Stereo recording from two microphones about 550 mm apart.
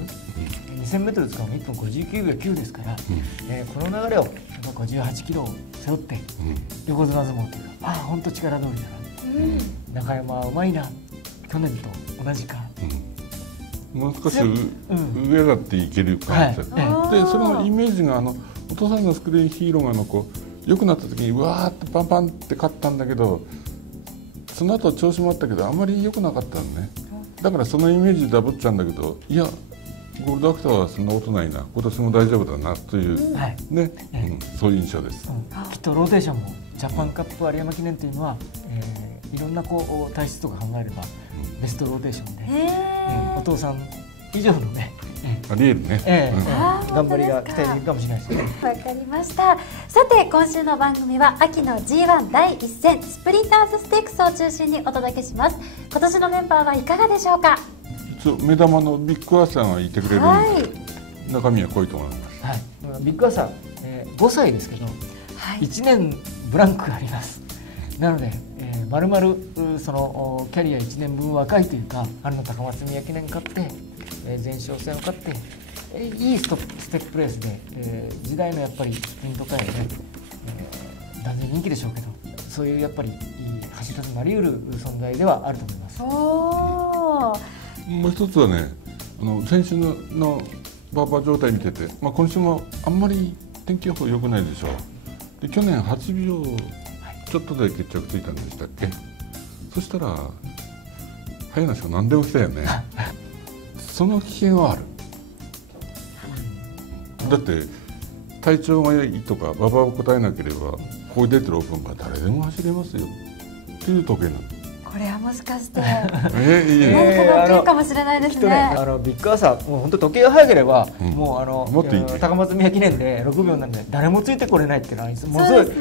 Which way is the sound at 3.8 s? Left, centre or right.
Left.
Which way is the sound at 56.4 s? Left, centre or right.
Left.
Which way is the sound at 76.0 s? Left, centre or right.
Left.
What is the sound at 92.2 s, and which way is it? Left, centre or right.
Speech, right.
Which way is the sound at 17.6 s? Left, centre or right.
Right.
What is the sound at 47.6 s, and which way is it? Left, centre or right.
Speech, left.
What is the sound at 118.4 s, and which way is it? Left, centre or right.
Speech, left.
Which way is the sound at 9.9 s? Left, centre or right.
Left.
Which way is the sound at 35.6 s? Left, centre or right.
Left.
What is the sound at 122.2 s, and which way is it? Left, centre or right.
Speech, left.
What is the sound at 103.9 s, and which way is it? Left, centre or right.
Speech, right.